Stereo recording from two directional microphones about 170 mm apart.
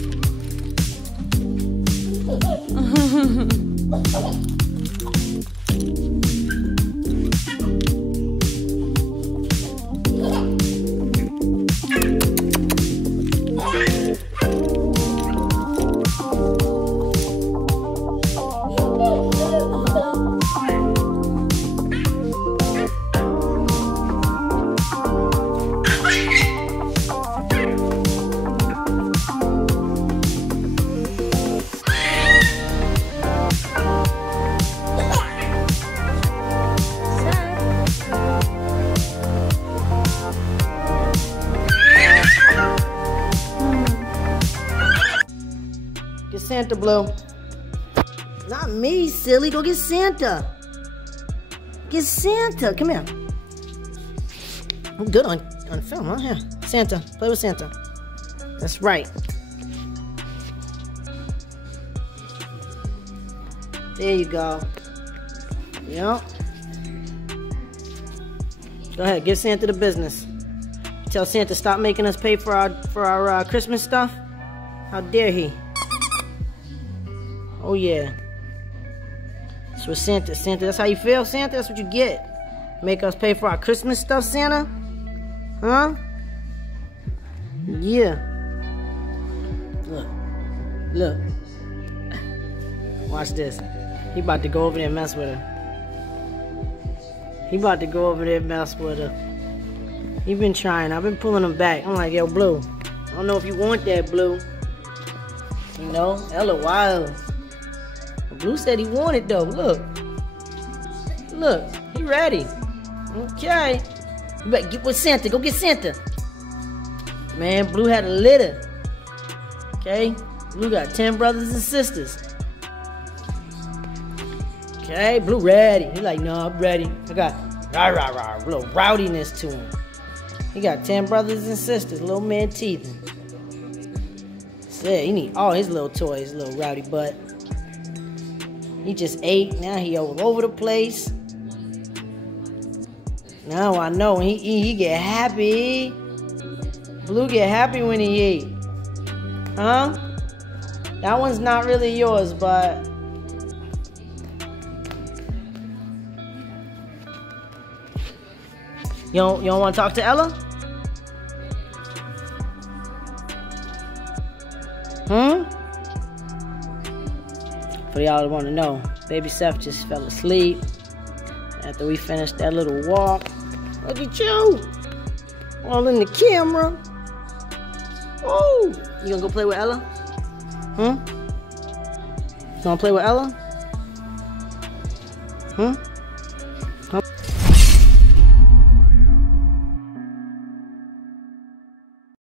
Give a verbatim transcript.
Santa, Blue. Not me, silly. Go get Santa. Get Santa. Come here. I'm good on, on film, huh? Yeah. Santa. Play with Santa. That's right. There you go. Yep. Go ahead. Give Santa the business. Tell Santa stop making us pay for our for our uh, Christmas stuff. How dare he? Oh yeah. That's what Santa, Santa, that's how you feel, Santa? That's what you get. Make us pay for our Christmas stuff, Santa? Huh? Yeah. Look. Look. Watch this. He about to go over there and mess with her. He about to go over there and mess with her. He been trying. I've been pulling him back. I'm like, yo, Blue. I don't know if you want that, Blue. You know? Hella wild. Blue said he wanted though. Look. Look. He ready. Okay. You better get with Santa. Go get Santa. Man, Blue had a litter. Okay. Blue got ten brothers and sisters. Okay. Blue ready. He like, no, I'm ready. I got rah, rah, rah, a little rowdiness to him. He got ten brothers and sisters. Little man teething. Yeah, he need all his little toys, little rowdy butt. He just ate. Now he all over the place. Now I know when he eat, he get happy. Blue get happy when he eat. Huh? That one's not really yours, but you don't, you don't want to talk to Ella? Hmm? For y'all that want to know, baby Seth just fell asleep after we finished that little walk. Look at you, all in the camera. Oh, you gonna go play with Ella? Hmm? You gonna play with Ella? Hmm? Huh?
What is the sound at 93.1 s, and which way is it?
Speech, 10° left (ahead or behind).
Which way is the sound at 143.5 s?
Centre (ahead or behind).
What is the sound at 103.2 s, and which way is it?
Speech, 5° left (ahead or behind).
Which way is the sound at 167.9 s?
10° left (ahead or behind).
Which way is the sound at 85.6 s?
5° left (ahead or behind).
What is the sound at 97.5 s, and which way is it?
Speech, 10° left (ahead or behind).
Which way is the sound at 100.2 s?
10° left (ahead or behind).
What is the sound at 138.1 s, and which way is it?
A woman's voice, centre (ahead or behind).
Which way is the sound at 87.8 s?
15° left (ahead or behind).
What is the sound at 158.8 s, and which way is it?
Speech, centre (ahead or behind).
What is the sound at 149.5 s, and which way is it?
Speech, centre (ahead or behind).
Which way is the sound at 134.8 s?
Centre (ahead or behind).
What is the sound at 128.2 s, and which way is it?
Speech, centre (ahead or behind).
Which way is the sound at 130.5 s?
Centre (ahead or behind).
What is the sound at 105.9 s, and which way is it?
Speech, 5° left (ahead or behind).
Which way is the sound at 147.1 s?
Centre (ahead or behind).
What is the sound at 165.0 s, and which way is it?
Music, 5° left (ahead or behind).